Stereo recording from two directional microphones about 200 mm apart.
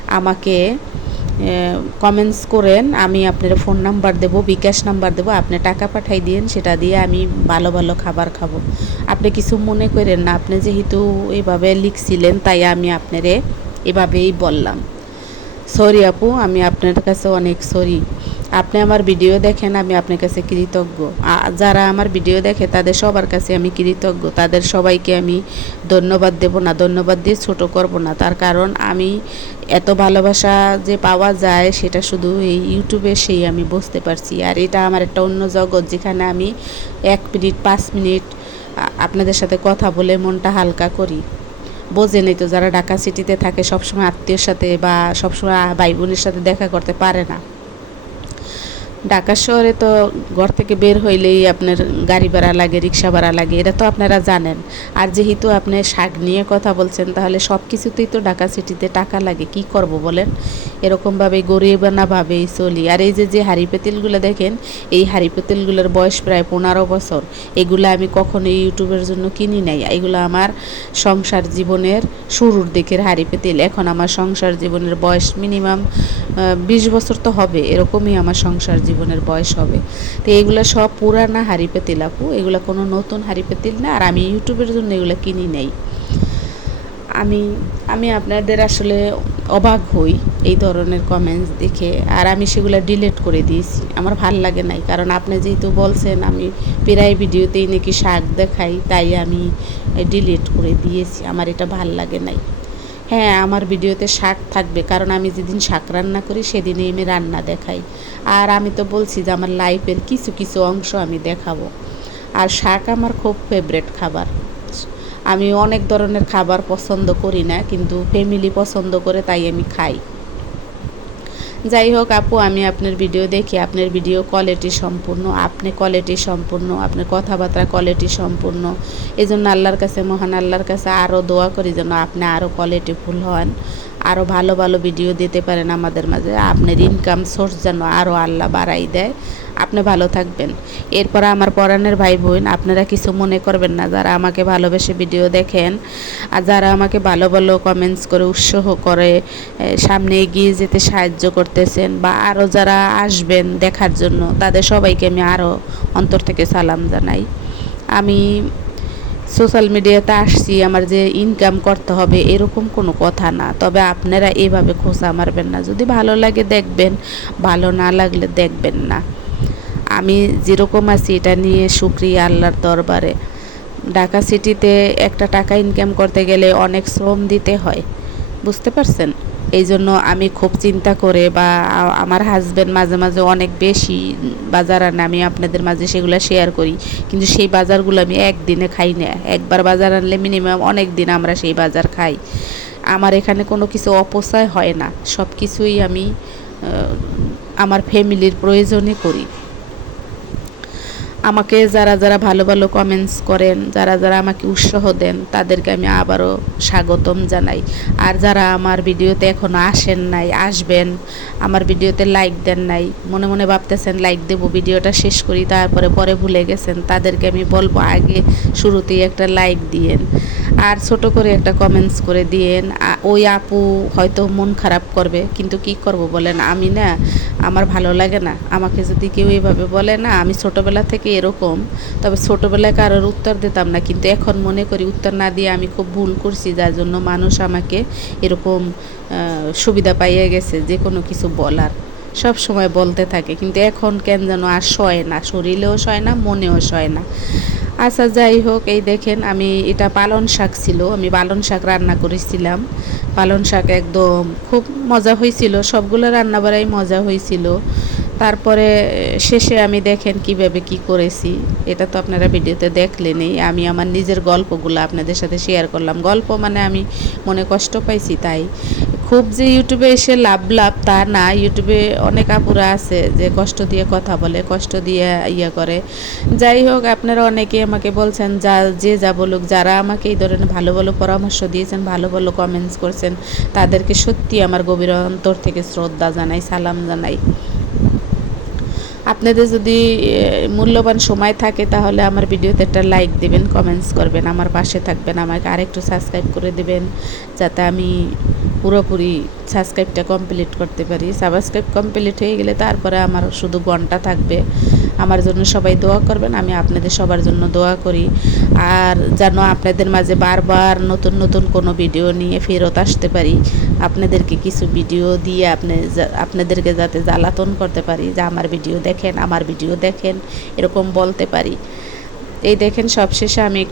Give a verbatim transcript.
আমাকে কমেন্টস করেন, আমি আপনার ফোন নাম্বার দেব, বিকাশ নাম্বার দেব, আপনি টাকা পাঠাই দিন, সেটা দিয়ে আমি ভালো ভালো খাবার খাবো। আপনি কিছু মনে করেন না, আপনি যেহেতু এভাবে লিখছিলেন তাই আমি আপনারে এভাবেই বললাম। সরি আপু, আমি আপনার কাছে অনেক সরি। আপনি আমার ভিডিও দেখেন, আমি আপনার কাছে কৃতজ্ঞ। যারা আমার ভিডিও দেখে তাদের সবার কাছে আমি কৃতজ্ঞ। তাদের সবাইকে আমি ধন্যবাদ দেব না, ধন্যবাদ দিয়ে ছোট করব না। তার কারণ আমি এত ভালোবাসা যে পাওয়া যায় সেটা শুধু এই ইউটিউবে সেই আমি বুঝতে পারছি। আর এটা আমার একটা অন্য জগৎ, যেখানে আমি এক মিনিট পাঁচ মিনিট আপনাদের সাথে কথা বলে মনটা হালকা করি। বোঝেনই তো, যারা ঢাকা সিটিতে থাকে সবসময় আত্মীয়র সাথে বা সবসময় ভাই বোনের সাথে দেখা করতে পারে না। ঢাকা শহরে তো ঘর থেকে বের হইলেই আপনার গাড়ি ভাড়া লাগে, রিক্সা ভাড়া লাগে, এটা তো আপনারা জানেন। আর যেহেতু আপনি শাক নিয়ে কথা বলছেন, তাহলে সব কিছুতেই তো ঢাকা সিটিতে টাকা লাগে। কি করব বলেন, এরকমভাবে গরিবানাভাবেই চলি। আর এই যে যে হাঁড়ি পেতিলগুলো দেখেন, এই হাঁড়ি পেতিলগুলোর বয়স প্রায় পনেরো বছর। এগুলো আমি কখনোই ইউটিউবের জন্য কিনি নাই। এগুলো আমার সংসার জীবনের শুরুর দিকের হাঁড়ি পেতিল। এখন আমার সংসার জীবনের বয়স মিনিমাম বিশ বছর তো হবে, এরকমই আমার সংসার জীবনের বয়স হবে। তো এগুলো সব পুরানা হাঁড়ি পেতিল আপু, এগুলো কোনো নতুন হাঁড়ি পেতিল না। আর আমি ইউটিউবের জন্য এগুলো কিনি নাই। আমি আমি আপনাদের আসলে অবাক হই এই ধরনের কমেন্টস দেখে, আর আমি সেগুলো ডিলিট করে দিয়েছি। আমার ভাল লাগে নাই, কারণ আপনি যেহেতু বলছেন আমি প্রায় ভিডিওতেই নাকি শাক দেখাই, তাই আমি ডিলিট করে দিয়েছি। আমার এটা ভাল লাগে নাই। হ্যাঁ, আমার ভিডিওতে শাক থাকবে, কারণ আমি যেদিন শাক রান্না করি সেদিনই আমি রান্না দেখাই। আর আমি তো বলছি যে আমার লাইফের কিছু কিছু অংশ আমি দেখাবো। আর শাক আমার খুব ফেভারিট খাবার। আমি অনেক ধরনের খাবার পছন্দ করি না, কিন্তু ফ্যামিলি পছন্দ করে তাই আমি খাই। যাই হোক আপু, আমি আপনার ভিডিও দেখি, আপনার ভিডিও কোয়ালিটি সম্পূর্ণ, আপনি কোয়ালিটি সম্পূর্ণ, আপনার কথাবার্তা কোয়ালিটি সম্পূর্ণ। এই জন্য আল্লাহর কাছে, মহান আল্লাহর কাছে আরও দোয়া করি যেন আপনি আরও কোয়ালিটিফুল হন, আরও ভালো ভালো ভিডিও দিতে পারেন আমাদের মাঝে। আপনার ইনকাম সোর্স যেন আরও আল্লাহ বাড়াই দেয়। আপনি ভালো থাকবেন। এরপর আমার পরাণের ভাই বোন, আপনারা কিছু মনে করবেন না, যারা আমাকে ভালোবেসে ভিডিও দেখেন আর যারা আমাকে ভালো ভালো কমেন্টস করে উৎসাহ করে সামনে এগিয়ে যেতে সাহায্য করতেছেন, বা আরও যারা আসবেন দেখার জন্য, তাদের সবাইকে আমি আরও অন্তর থেকে সালাম জানাই। আমি সোশ্যাল মিডিয়াতে আসছি আমার যে ইনকাম করতে হবে এরকম কোনো কথা না, তবে আপনারা এভাবে খোঁচা মারবেন না। যদি ভালো লাগে দেখবেন, ভালো না লাগলে দেখবেন না। আমি যেরকম আছি এটা নিয়ে শুকরিয়া আল্লাহর দরবারে। ঢাকা সিটিতে একটা টাকা ইনকাম করতে গেলে অনেক শ্রম দিতে হয়, বুঝতে পারছেন? এই জন্য আমি খুব চিন্তা করে বা আমার হাজব্যান্ড মাঝে মাঝে অনেক বেশি বাজার আনে, আমি আপনাদের মাঝে সেগুলো শেয়ার করি, কিন্তু সেই বাজারগুলো আমি একদিনে খাই না। একবার বাজার আনলে মিনিমাম অনেক দিন আমরা সেই বাজার খাই। আমার এখানে কোনো কিছু অপচয় হয় না, সব কিছুই আমি আমার ফ্যামিলির প্রয়োজনে করি। আমাকে যারা যারা ভালো ভালো কমেন্টস করেন, যারা যারা আমাকে উৎসাহ দেন, তাদেরকে আমি আবারও স্বাগতম জানাই। আর যারা আমার ভিডিওতে এখনও আসেন নাই, আসবেন, আমার ভিডিওতে লাইক দেন নাই, মনে মনে ভাবতেছেন লাইক দেবো, ভিডিওটা শেষ করি, তারপরে পরে ভুলে গেছেন, তাদেরকে আমি বলবো আগে শুরুতেই একটা লাইক দিয়েন আর ছোট করে একটা কমেন্টস করে দিয়েন। ওই আপু হয়তো মন খারাপ করবে, কিন্তু কি করব বলেন, আমি না, আমার ভালো লাগে না। আমাকে যদি কেউ এভাবে বলে না, আমি ছোটোবেলা থেকে এরকম, তবে ছোটোবেলায় কারোর উত্তর দিতাম না, কিন্তু এখন মনে করি উত্তর না দিয়ে আমি খুব ভুল করছি, যার জন্য মানুষ আমাকে এরকম সুবিধা পাইয়ে গেছে যে কোনো কিছু বলার, সব সময় বলতে থাকে। কিন্তু এখন কেন যেন আর সয় না, শরীরেও সয় না, মনেও সয় না। আচ্ছা যাই হোক, এই দেখেন আমি এটা পালন শাক ছিল, আমি পালন শাক রান্না করেছিলাম। পালন শাক একদম খুব মজা হয়েছিল, সবগুলো রান্না বাড়াই মজা হয়েছিল। তারপরে শেষে আমি দেখেন কিভাবে কি করেছি, এটা তো আপনারা ভিডিওতে দেখলেনই। আমি আমার নিজের গল্পগুলো আপনাদের সাথে শেয়ার করলাম। গল্প মানে আমি মনে কষ্ট পাইছি, তাই খুব যে ইউটিউবে এসে লাভ লাভ তা না। ইউটিউবে অনেক আপুরা আছে যে কষ্ট দিয়ে কথা বলে, কষ্ট দিয়ে ইয়ে করে। যাই হোক, আপনারা অনেকে আমাকে বলছেন, যা যে যা বলুক, যারা আমাকে এই ধরনের ভালো ভালো পরামর্শ দিয়েছেন, ভালো ভালো কমেন্টস করছেন, তাদেরকে সত্যি আমার গভীর অন্তর থেকে শ্রদ্ধা জানাই, সালাম জানাই। আপনাদের যদি মূল্যবান সময় থাকে তাহলে আমার ভিডিওতে একটা লাইক দেবেন, কমেন্টস করবেন, আমার পাশে থাকবেন, আমাকে আরেকটু সাবস্ক্রাইব করে দেবেন, যাতে আমি পুরোপুরি সাবস্ক্রাইবটা কমপ্লিট করতে পারি। সাবস্ক্রাইব কমপ্লিট হয়ে গেলে তারপরে আমার শুধু ঘন্টা থাকবে। আমার জন্য সবাই দোয়া করবেন, আমি আপনাদের সবার জন্য দোয়া করি। আর যেন আপনাদের মাঝে বারবার নতুন নতুন কোনো ভিডিও নিয়ে ফেরত আসতে পারি, আপনাদেরকে কিছু ভিডিও দিয়ে আপনি আপনাদেরকে যাতে জ্বালাতন করতে পারি যে আমার ভিডিও দেখেন, আমার ভিডিও দেখেন, এরকম বলতে পারি। এই দেখেন সবশেষে আমি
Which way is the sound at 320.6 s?
35° right (ahead or behind).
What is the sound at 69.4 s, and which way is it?
Speech, 35° right (ahead or behind).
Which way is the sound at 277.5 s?
35° right (ahead or behind).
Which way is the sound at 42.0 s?
35° right (ahead or behind).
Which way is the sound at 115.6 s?
30° right (ahead or behind).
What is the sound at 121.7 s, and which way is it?
A woman's voice, 35° right (ahead or behind).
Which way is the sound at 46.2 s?
35° right (ahead or behind).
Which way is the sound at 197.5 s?
45° right (ahead or behind).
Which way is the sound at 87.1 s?
45° right (ahead or behind).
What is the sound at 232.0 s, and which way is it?
A woman's voice, 40° right (ahead or behind).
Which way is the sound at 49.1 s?
40° right (ahead or behind).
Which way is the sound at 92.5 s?
35° right (ahead or behind).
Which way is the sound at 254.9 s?
40° right (ahead or behind).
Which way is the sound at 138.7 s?
40° right (ahead or behind).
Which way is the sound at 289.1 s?
35° right (ahead or behind).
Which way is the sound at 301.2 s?
35° right (ahead or behind).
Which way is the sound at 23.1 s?
40° right (ahead or behind).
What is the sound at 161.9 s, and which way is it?
Speech, 40° right (ahead or behind).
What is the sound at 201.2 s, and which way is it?
Speech, 45° right (ahead or behind).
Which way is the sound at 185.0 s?
40° right (ahead or behind).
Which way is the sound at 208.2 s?
45° right (ahead or behind).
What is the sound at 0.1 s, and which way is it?
A woman's voice, 35° right (ahead or behind).